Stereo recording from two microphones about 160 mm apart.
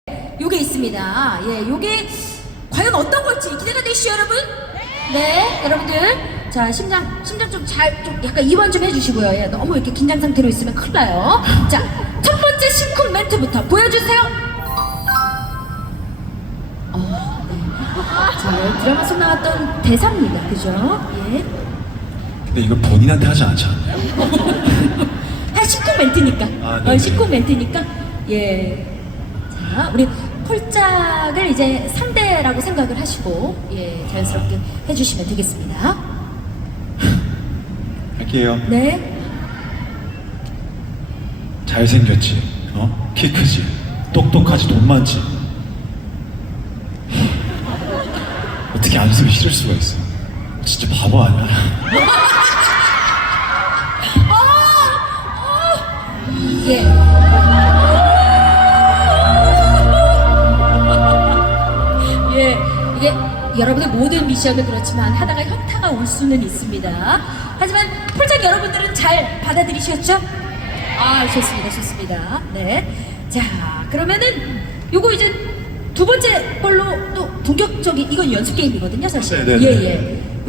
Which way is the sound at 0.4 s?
25° right (ahead or behind).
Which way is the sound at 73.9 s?
30° right (ahead or behind).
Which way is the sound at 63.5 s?
30° right (ahead or behind).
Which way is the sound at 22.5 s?
30° right (ahead or behind).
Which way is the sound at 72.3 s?
30° right (ahead or behind).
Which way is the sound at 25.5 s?
30° right (ahead or behind).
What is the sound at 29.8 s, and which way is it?
Speech, 30° right (ahead or behind).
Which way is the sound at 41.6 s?
30° right (ahead or behind).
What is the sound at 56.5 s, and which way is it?
Music, 30° right (ahead or behind).